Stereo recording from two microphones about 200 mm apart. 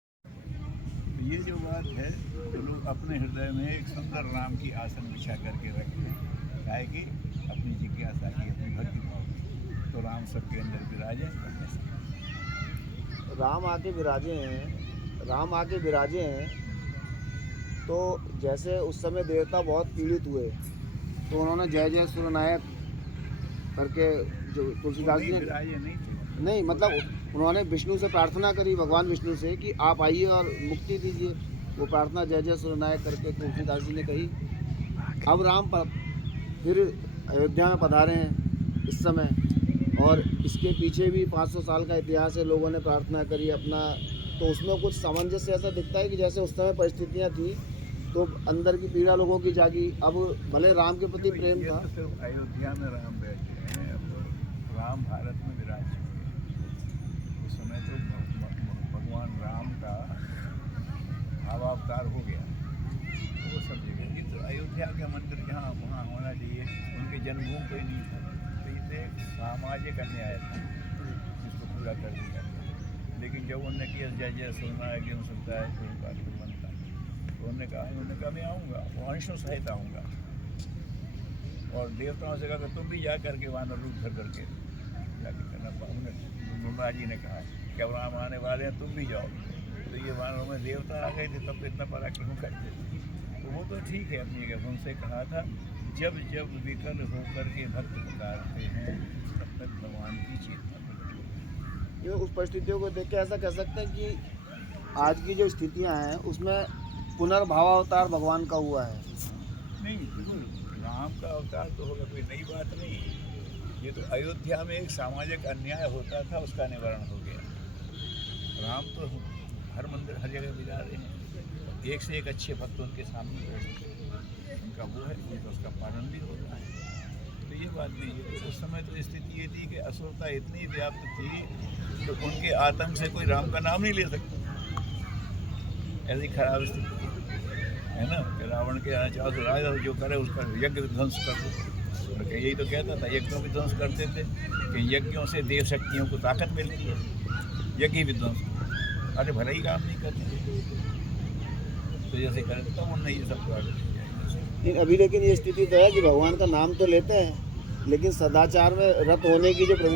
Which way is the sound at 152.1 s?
10° right (ahead or behind).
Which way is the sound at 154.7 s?
40° right (ahead or behind).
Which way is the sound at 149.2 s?
10° right (ahead or behind).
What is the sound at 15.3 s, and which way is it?
Speech, 25° right (ahead or behind).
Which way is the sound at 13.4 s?
30° right (ahead or behind).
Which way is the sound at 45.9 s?
20° right (ahead or behind).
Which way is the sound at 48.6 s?
20° right (ahead or behind).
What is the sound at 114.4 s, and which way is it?
Speech, 10° right (ahead or behind).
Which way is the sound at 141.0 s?
Centre (ahead or behind).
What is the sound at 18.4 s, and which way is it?
Speech, 25° right (ahead or behind).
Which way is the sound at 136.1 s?
10° right (ahead or behind).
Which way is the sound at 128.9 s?
5° right (ahead or behind).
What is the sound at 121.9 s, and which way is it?
Speech, 5° right (ahead or behind).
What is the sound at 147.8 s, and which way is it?
Speech, 5° right (ahead or behind).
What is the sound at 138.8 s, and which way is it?
Speech, 10° right (ahead or behind).